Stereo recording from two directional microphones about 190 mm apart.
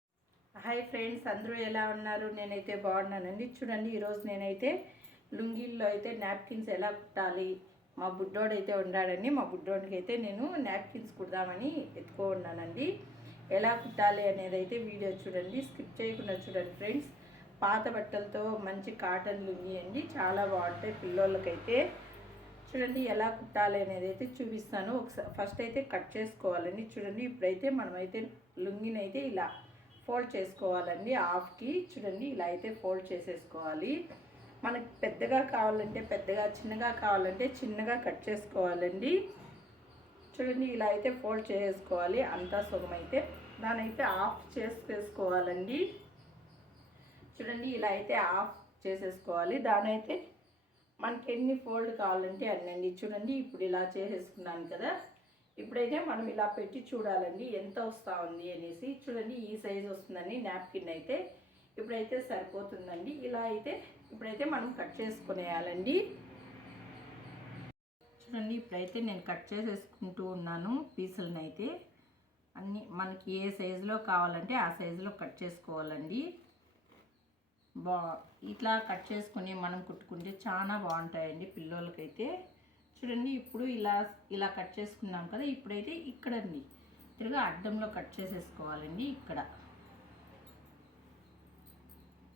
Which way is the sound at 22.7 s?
15° right (ahead or behind).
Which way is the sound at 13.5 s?
15° right (ahead or behind).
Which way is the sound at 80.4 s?
15° right (ahead or behind).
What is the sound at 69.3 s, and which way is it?
Speech, 15° right (ahead or behind).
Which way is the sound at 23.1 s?
15° right (ahead or behind).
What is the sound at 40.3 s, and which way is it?
A woman's voice, 10° right (ahead or behind).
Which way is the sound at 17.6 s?
15° right (ahead or behind).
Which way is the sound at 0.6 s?
10° right (ahead or behind).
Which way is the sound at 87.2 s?
15° right (ahead or behind).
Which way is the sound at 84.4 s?
20° right (ahead or behind).